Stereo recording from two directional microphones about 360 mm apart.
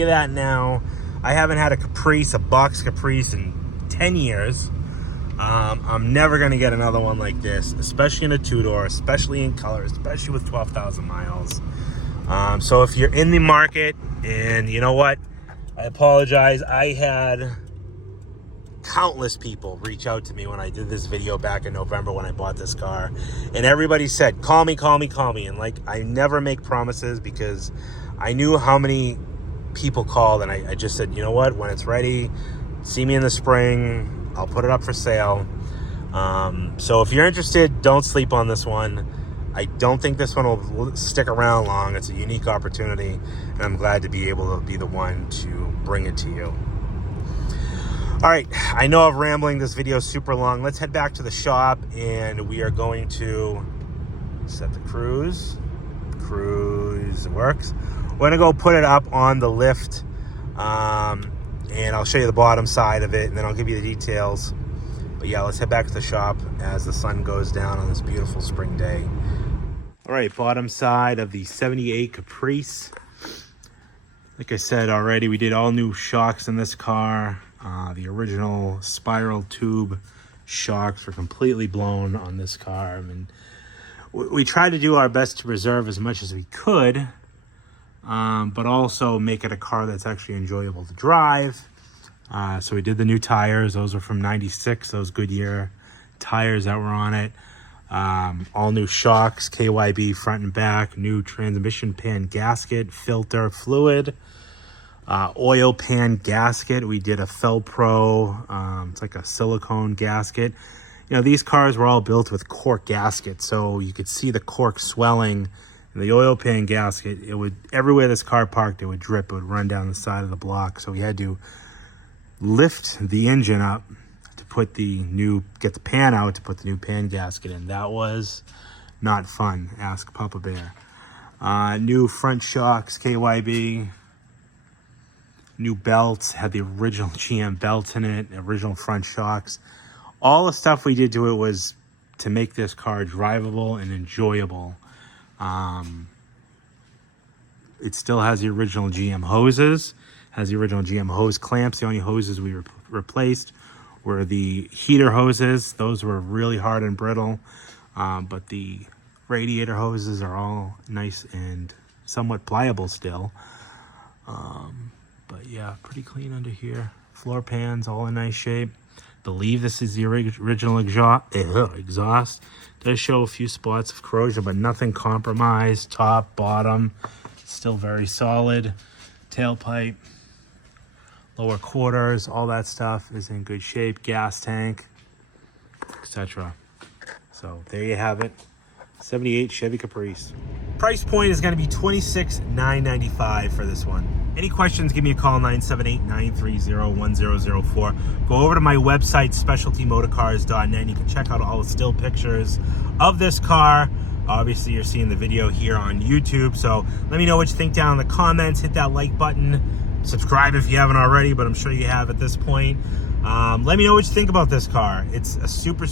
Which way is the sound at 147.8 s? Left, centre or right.
Centre.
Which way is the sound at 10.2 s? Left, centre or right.
Centre.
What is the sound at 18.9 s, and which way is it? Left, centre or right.
Speech, centre.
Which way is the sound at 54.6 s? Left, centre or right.
Centre.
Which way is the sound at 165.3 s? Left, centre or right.
Centre.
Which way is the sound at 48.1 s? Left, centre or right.
Centre.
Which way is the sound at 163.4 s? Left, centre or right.
Centre.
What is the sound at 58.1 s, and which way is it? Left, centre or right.
Speech, centre.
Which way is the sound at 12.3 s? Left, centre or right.
Centre.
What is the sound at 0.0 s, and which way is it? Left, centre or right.
Speech, centre.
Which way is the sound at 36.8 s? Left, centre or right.
Centre.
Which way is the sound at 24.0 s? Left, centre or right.
Centre.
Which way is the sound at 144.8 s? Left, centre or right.
Centre.